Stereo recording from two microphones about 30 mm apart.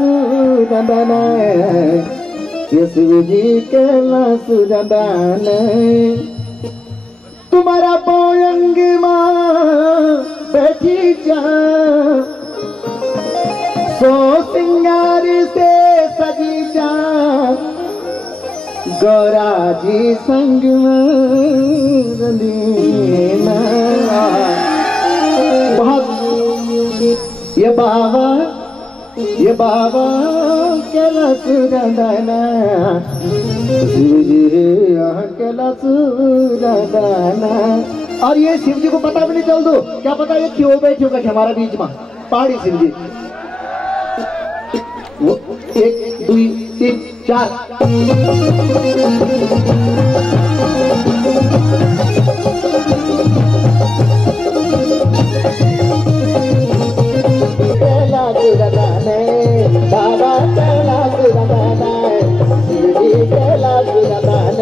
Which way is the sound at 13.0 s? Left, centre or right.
Left.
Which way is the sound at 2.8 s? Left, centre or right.
Left.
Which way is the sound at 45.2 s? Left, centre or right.
Left.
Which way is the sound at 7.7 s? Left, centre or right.
Left.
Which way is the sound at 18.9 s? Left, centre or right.
Left.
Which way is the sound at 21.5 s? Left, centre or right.
Left.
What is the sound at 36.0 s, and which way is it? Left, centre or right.
Music, left.